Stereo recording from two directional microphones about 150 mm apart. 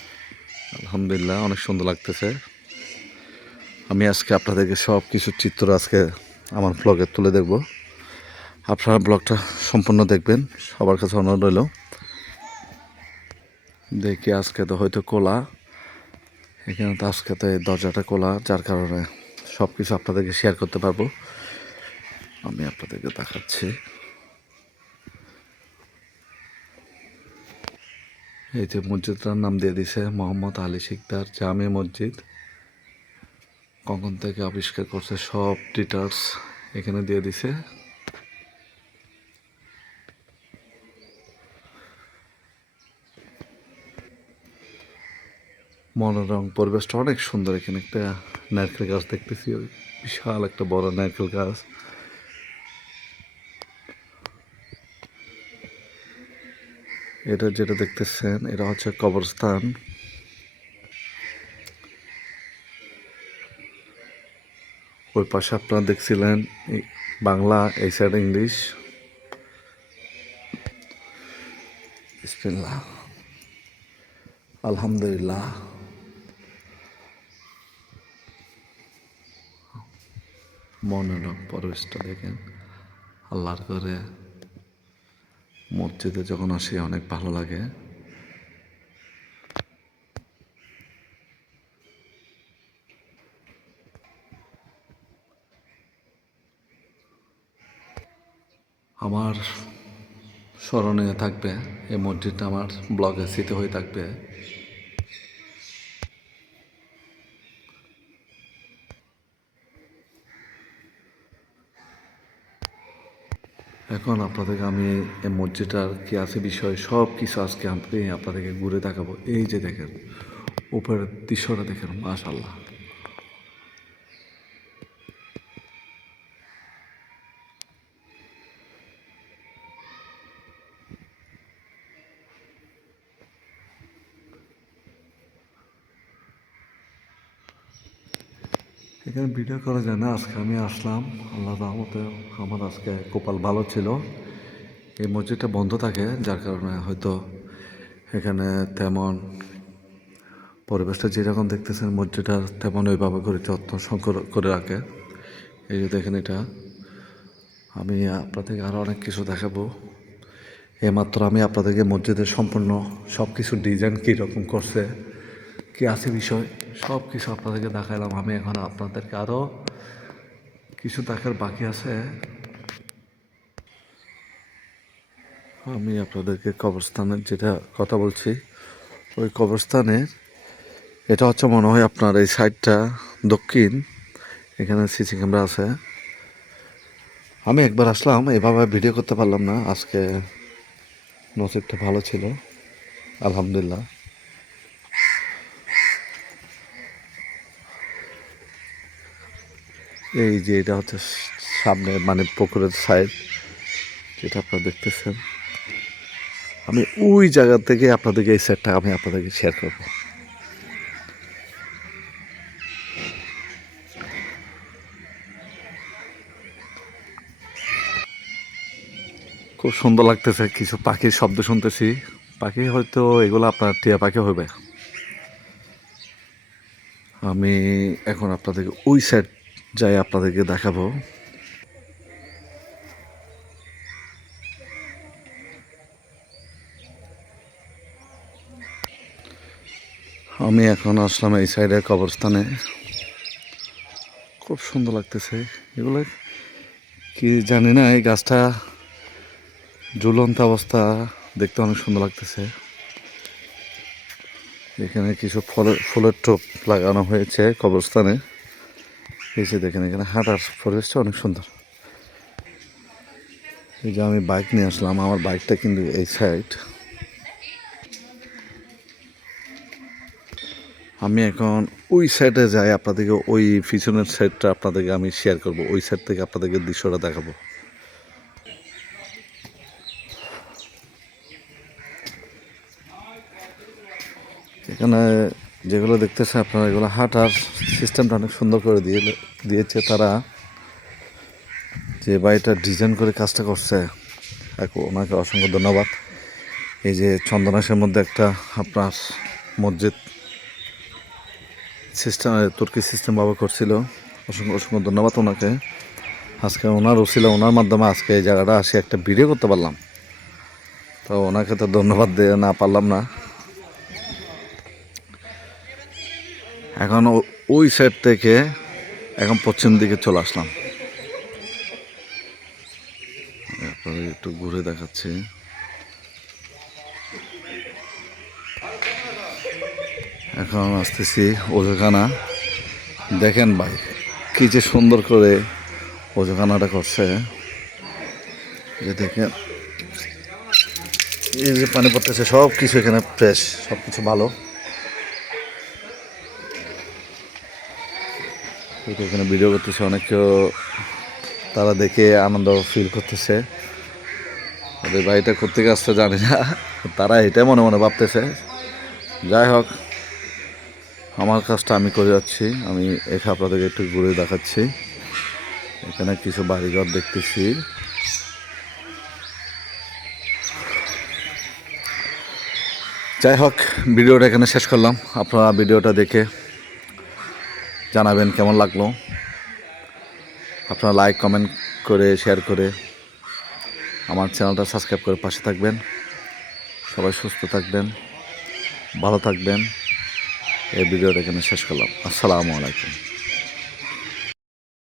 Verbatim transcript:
আলহামদুলিল্লাহ অনেক সুন্দর লাগতেছে। আমি আজকে আপনাদেরকে সব কিছু চিত্র আজকে আমার ব্লগে তুলে দেখব। আপনারা ব্লগটা সম্পূর্ণ দেখবেন, সবার কাছে অনুরোধ রইল। দেখি আজকে তো হয়তো খোলা, এখানে তো আজকে তো এই দরজাটা খোলা, যার কারণে সব কিছু আপনাদেরকে শেয়ার করতে পারবো। আমি আপনাদেরকে দেখাচ্ছি। এই যে মসজিদটার নাম দিয়ে দিছে মোহাম্মদ আলী শিকদার জামে মসজিদ। কখন থেকে আবিষ্কার করছে সব ডিটেইলস এখানে দিয়ে দিছে। মনোরম পরিবেশটা অনেক সুন্দর। এখানে একটা নারকেল গাছ দেখতেছি, বিশাল একটা বড় নারকেল গাছ। এটা যেটা দেখতেছেন এটা হচ্ছে কবরস্থান। ওই পাশে আপনারা দেখছিলেন বাংলা, এই সাইড ইংলিশ। বিসমিল্লাহ, আলহামদুলিল্লাহ। মনোরম পরিবেশটা দেখেন। আল্লাহর ঘরে মসজিদে যখন আসি অনেক ভালো লাগে। আমার স্মরণীয় থাকবে এই মসজিদটা, আমার ব্লগে স্মৃতি হয়ে থাকবে। এখন আপনাদেরকে আমি এই মসজিদটার কী আছে বিষয় সব কিছু আজকে আপনি আপনাদেরকে ঘুরে দেখাবো। এই যে দেখেন উপরের দৃশ্যটা দেখেন, মাশাআল্লাহ। এখানে ভিডিও করা যায় না, আজকে আমি আসলাম। আল্লাহ রহমতে আমার আজকে কপাল ভালো ছিল। এই মসজিদটা বন্ধ থাকে, যার কারণে হয়তো এখানে তেমন পরিবেশটা যেরকম দেখতেছেন মসজিদটা তেমন ওইভাবে করে যত্ন সংকর করে রাখে। এই যে দেখেন, এটা আমি আপনাদেরকে আরও অনেক কিছু দেখাবো। এইমাত্র আমি আপনাদেরকে মসজিদের সম্পূর্ণ সব কিছু ডিজাইন কীরকম করছে, কী আছে বিষয় সব কিছু আপনাদেরকে দেখাইলাম। আমি এখন আপনাদেরকে আরও কিছু দেখার বাকি আছে। আমি আপনাদেরকে কবরস্থানের যেটা কথা বলছি, ওই কবরস্থানের এটা হচ্ছে মনে হয় আপনার এই সাইডটা দক্ষিণ। এখানে সিসি ক্যামেরা আছে। আমি একবার আসলাম, এভাবে ভিডিও করতে পারলাম না। আজকে নসিবটা ভালো ছিল, আলহামদুলিল্লাহ। এই যে এটা হচ্ছে সামনে মানে পুকুরের সাইড, যেটা আপনারা দেখতেছেন। আমি ওই জায়গা থেকে আপনাদেরকে এই সাইডটা আমি আপনাদেরকে শেয়ার করব। খুব সুন্দর লাগতেছে, কিছু পাখির শব্দ শুনতেছি। পাখি হয়তো এগুলো আপনার টিয়া পাখি হবে। আমি এখন আপনাদেরকে ওই সাইড যাই আপনাদেরকে দেখাবো। আমি এখন আসলাম এই সাইডের কবরস্থানে। খুব সুন্দর লাগতেছে। এগুলো কি জানি না, এই গাছটা ঝুলন্ত অবস্থা, দেখতে অনেক সুন্দর লাগতেছে। এখানে কিছু ফলের ফুলের টোপ লাগানো হয়েছে কবরস্থানে। এই যে দেখেন, এখানে হাঁটার পরিবেশটা অনেক সুন্দর। এই যে আমি বাইক নিয়ে আসলাম, আমার বাইকটা কিন্তু এই সাইড। আমি এখন ওই সাইডে যাই, আপনাদেরকে ওই পিছনের সাইডটা আপনাদেরকে আমি শেয়ার করব। ওই সাইড থেকে আপনাদেরকে দৃশ্যটা দেখাবো। এখানে যেগুলো দেখতেছে আপনারা, এগুলো হাঁটার সিস্টেমটা অনেক সুন্দর করে দিয়ে দিয়েছে তারা। যে বাড়িটা ডিজাইন করে কাজটা করছে, ওনাকে অসংখ্য ধন্যবাদ। এই যে চন্দনাশের মধ্যে একটা আপনার মসজিদ সিস্টেম, তুর্কি সিস্টেম ব্যবহার করছিল। অসংখ্য অসংখ্য ধন্যবাদ ওনাকে। আজকে ওনার ওসিলা, ওনার মাধ্যমে আজকে এই জায়গাটা আসি একটা ভিডিও করতে পারলাম। তো ওনাকে তো ধন্যবাদ দিয়ে না পারলাম না। এখন ওই সাইড থেকে এখন পশ্চিম দিকে চলে আসলাম। আপনাদের একটু ঘুরে দেখাচ্ছি। এখন আসতেছি ওজোখানা। দেখেন ভাই, কি যে সুন্দর করে ওজোখানাটা করছে। যে দেখেন, এই যে পানি পড়তেছে, সব কিছু এখানে ফ্রেশ, সব কিছু ভালো। এখানে ভিডিও করতেছে, অনেক তারা দেখে আনন্দ ফিল করতেছে। ওদের বাড়িটা কোথেকে আসছে জানি না, তারা এটাই মনে মনে ভাবতেছে। যাই হোক, আমার কাজটা আমি করে যাচ্ছি। আমি এখানে আপনাদেরকে একটু ঘুরে দেখাচ্ছি। এখানে কিছু বাড়িঘর দেখতেছি। যাই হোক, ভিডিওটা এখানে শেষ করলাম। আপনারা ভিডিওটা দেখে জানাবেন কেমন লাগলো। আপনারা লাইক কমেন্ট করে শেয়ার করে আমার চ্যানেলটা সাবস্ক্রাইব করে পাশে থাকবেন। সবাই সুস্থ থাকবেন, ভালো থাকবেন। এই ভিডিওটা এখানে শেষ করলাম। আসসালামু আলাইকুম।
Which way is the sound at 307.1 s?
20° left (ahead or behind).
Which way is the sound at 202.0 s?
20° left (ahead or behind).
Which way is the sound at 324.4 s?
5° left (ahead or behind).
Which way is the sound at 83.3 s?
5° left (ahead or behind).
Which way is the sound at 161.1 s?
40° left (ahead or behind).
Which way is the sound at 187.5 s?
35° left (ahead or behind).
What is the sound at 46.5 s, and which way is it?
Speech, 5° left (ahead or behind).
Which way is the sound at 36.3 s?
5° left (ahead or behind).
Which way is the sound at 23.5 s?
10° left (ahead or behind).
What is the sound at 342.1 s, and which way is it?
A man's voice, 10° right (ahead or behind).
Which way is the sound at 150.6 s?
20° left (ahead or behind).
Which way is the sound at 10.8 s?
10° left (ahead or behind).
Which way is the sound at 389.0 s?
10° left (ahead or behind).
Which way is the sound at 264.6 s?
20° left (ahead or behind).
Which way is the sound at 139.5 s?
20° left (ahead or behind).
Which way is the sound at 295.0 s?
15° left (ahead or behind).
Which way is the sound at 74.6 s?
20° left (ahead or behind).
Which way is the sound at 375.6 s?
25° left (ahead or behind).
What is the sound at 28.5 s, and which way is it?
Speech, 10° left (ahead or behind).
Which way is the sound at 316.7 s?
15° left (ahead or behind).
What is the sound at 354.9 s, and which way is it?
Speech, 5° left (ahead or behind).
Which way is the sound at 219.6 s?
30° left (ahead or behind).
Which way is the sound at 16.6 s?
5° left (ahead or behind).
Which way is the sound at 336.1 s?
20° left (ahead or behind).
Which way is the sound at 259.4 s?
10° left (ahead or behind).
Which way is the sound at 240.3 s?
5° left (ahead or behind).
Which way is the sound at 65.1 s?
20° left (ahead or behind).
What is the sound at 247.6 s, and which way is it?
Speech, 40° left (ahead or behind).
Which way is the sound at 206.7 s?
5° left (ahead or behind).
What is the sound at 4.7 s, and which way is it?
Speech, 30° left (ahead or behind).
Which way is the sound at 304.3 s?
25° left (ahead or behind).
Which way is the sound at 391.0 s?
10° left (ahead or behind).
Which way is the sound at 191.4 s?
40° left (ahead or behind).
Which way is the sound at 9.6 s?
40° left (ahead or behind).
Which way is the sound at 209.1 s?
25° left (ahead or behind).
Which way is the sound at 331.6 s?
35° left (ahead or behind).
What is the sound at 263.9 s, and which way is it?
Speech, 30° left (ahead or behind).